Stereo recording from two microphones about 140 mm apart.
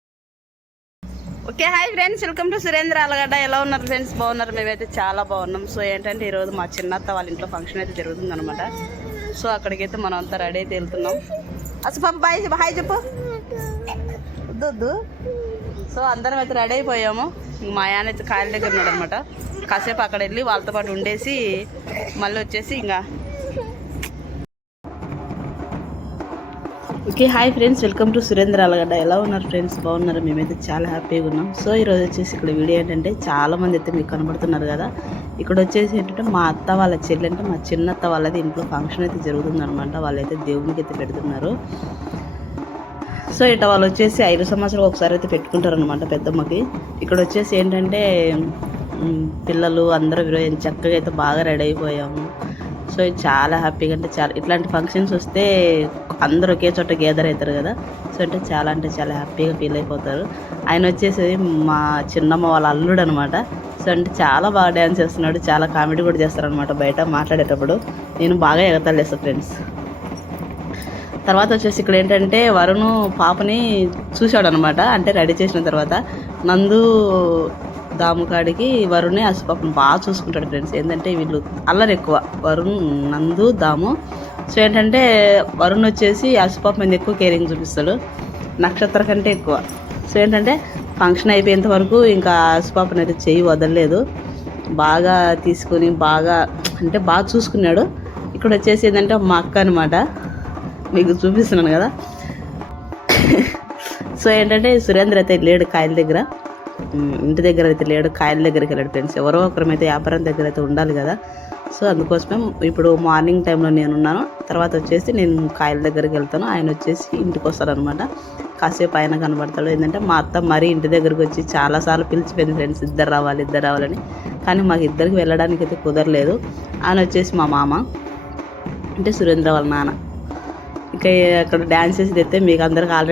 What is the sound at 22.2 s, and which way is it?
Speech, centre (ahead or behind).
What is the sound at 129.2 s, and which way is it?
Speech, 5° left (ahead or behind).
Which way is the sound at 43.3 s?
15° left (ahead or behind).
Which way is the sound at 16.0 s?
35° right (ahead or behind).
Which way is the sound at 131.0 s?
15° left (ahead or behind).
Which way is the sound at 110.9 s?
15° left (ahead or behind).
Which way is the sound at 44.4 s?
10° left (ahead or behind).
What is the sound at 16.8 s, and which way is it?
A woman's voice, 15° right (ahead or behind).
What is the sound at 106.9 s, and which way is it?
Speech, 5° right (ahead or behind).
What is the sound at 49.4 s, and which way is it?
Speech, 10° left (ahead or behind).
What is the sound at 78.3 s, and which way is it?
Speech, 10° left (ahead or behind).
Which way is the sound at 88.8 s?
15° left (ahead or behind).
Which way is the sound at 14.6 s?
35° right (ahead or behind).